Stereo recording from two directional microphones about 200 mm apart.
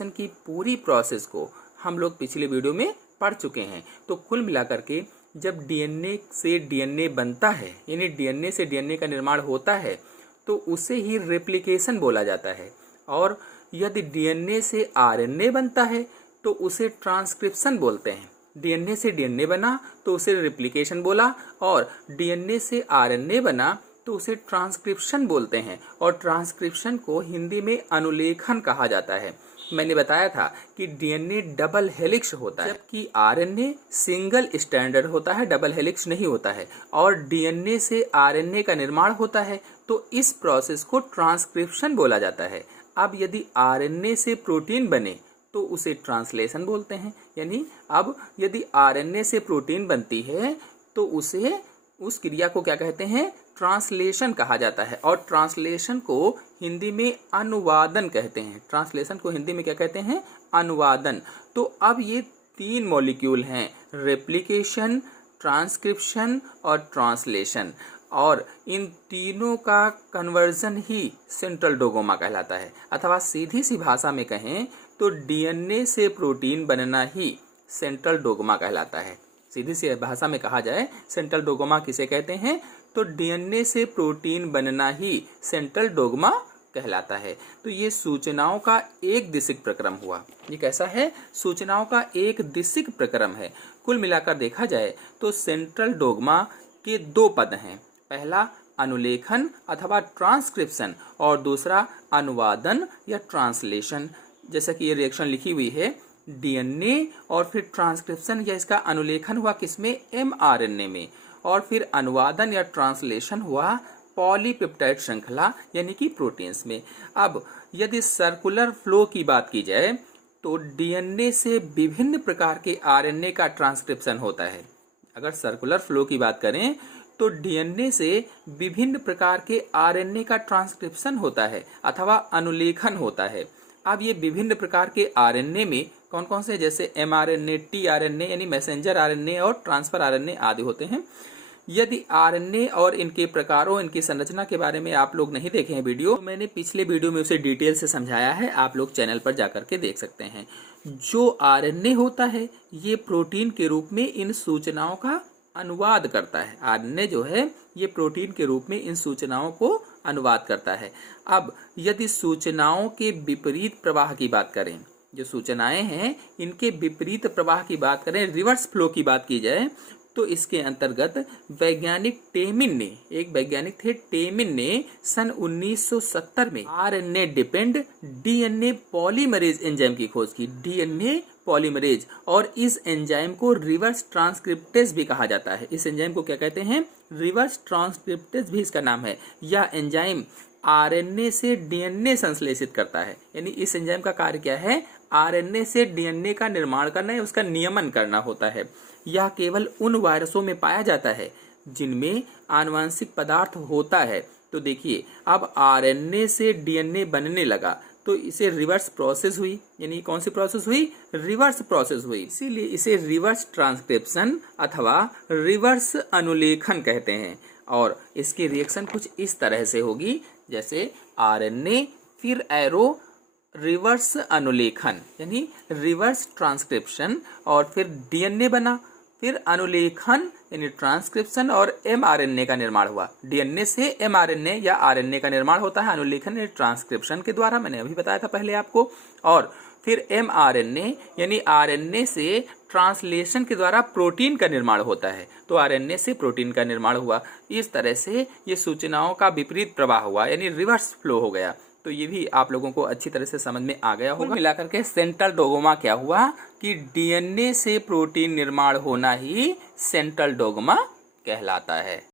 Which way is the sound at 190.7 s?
20° right (ahead or behind).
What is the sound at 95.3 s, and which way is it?
Speech, 20° right (ahead or behind).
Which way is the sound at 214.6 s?
15° right (ahead or behind).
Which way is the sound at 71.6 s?
15° right (ahead or behind).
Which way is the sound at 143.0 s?
20° right (ahead or behind).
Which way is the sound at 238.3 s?
15° right (ahead or behind).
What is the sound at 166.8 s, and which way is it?
Speech, 15° right (ahead or behind).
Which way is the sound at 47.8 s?
15° right (ahead or behind).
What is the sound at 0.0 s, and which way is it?
Speech, 15° right (ahead or behind).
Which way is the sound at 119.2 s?
20° right (ahead or behind).